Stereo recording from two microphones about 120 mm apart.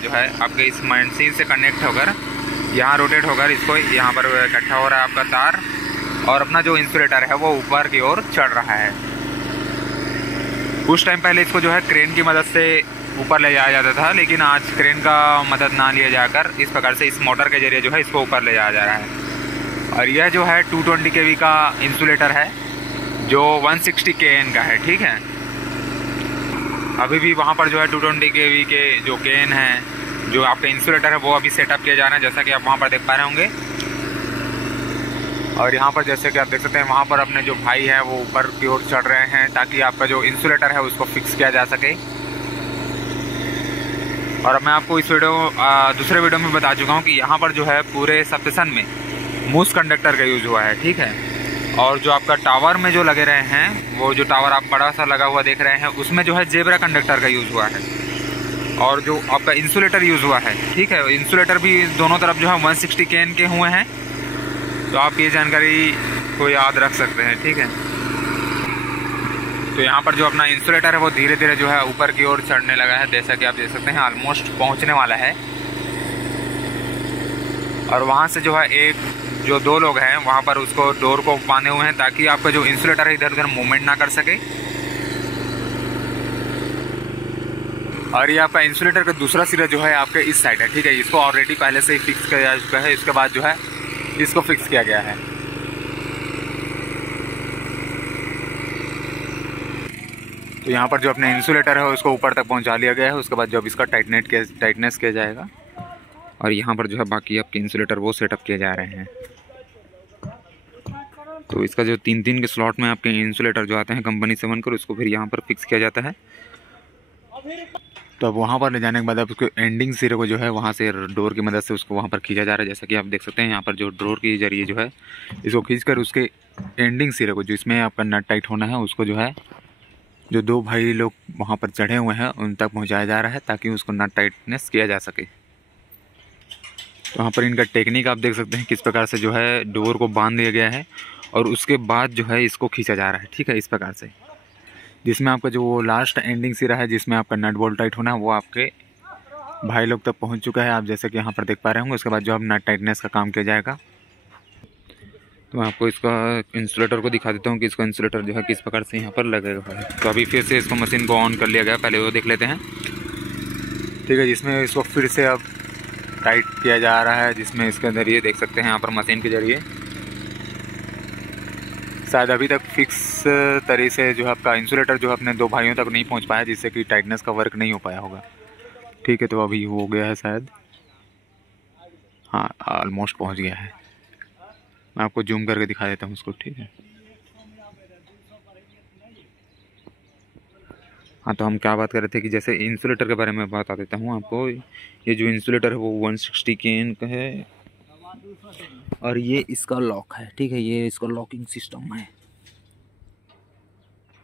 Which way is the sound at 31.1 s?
20° right (ahead or behind).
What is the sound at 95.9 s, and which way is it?
Vehicle, centre (ahead or behind).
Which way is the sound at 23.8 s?
15° left (ahead or behind).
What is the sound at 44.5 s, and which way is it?
Speech, 15° left (ahead or behind).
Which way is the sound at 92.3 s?
Centre (ahead or behind).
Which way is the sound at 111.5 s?
25° left (ahead or behind).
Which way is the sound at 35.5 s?
10° left (ahead or behind).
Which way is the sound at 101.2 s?
10° left (ahead or behind).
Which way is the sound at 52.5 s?
30° left (ahead or behind).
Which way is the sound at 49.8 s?
20° left (ahead or behind).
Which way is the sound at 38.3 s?
30° right (ahead or behind).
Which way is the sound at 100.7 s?
5° right (ahead or behind).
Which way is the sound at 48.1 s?
25° left (ahead or behind).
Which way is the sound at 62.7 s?
25° left (ahead or behind).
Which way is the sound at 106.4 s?
15° left (ahead or behind).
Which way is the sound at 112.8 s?
20° left (ahead or behind).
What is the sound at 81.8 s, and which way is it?
Speech, 10° left (ahead or behind).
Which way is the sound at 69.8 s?
Centre (ahead or behind).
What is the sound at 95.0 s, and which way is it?
Vehicle, 25° right (ahead or behind).